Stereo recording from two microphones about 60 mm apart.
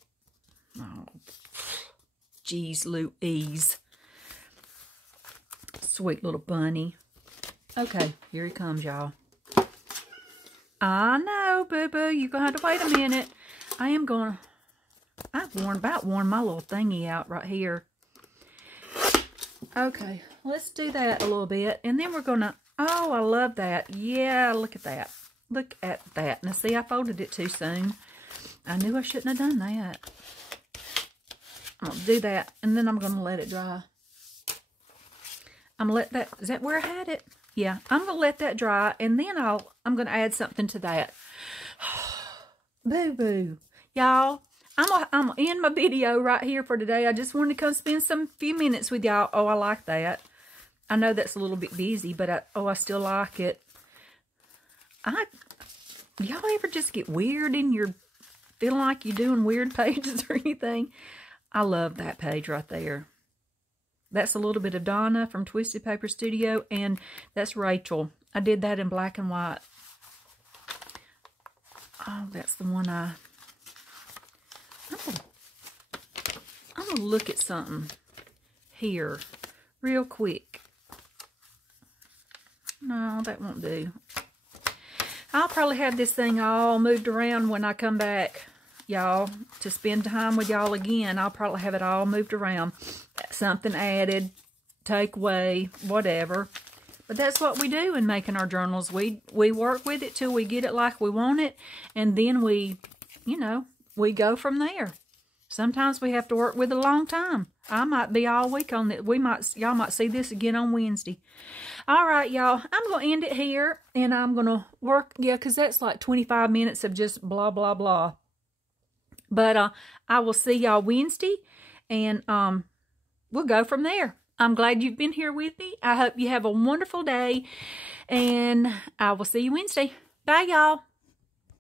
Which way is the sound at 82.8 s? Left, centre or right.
Right.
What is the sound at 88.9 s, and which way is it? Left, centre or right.
Speech, centre.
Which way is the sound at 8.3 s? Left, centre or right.
Right.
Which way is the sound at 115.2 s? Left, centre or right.
Right.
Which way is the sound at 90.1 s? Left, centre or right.
Centre.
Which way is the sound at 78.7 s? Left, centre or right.
Centre.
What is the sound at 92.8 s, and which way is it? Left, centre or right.
Speech, right.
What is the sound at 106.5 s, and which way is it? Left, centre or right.
Speech, centre.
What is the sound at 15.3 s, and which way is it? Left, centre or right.
Speech, centre.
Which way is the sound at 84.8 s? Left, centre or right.
Centre.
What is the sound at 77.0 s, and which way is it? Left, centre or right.
Speech, centre.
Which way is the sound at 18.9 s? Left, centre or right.
Centre.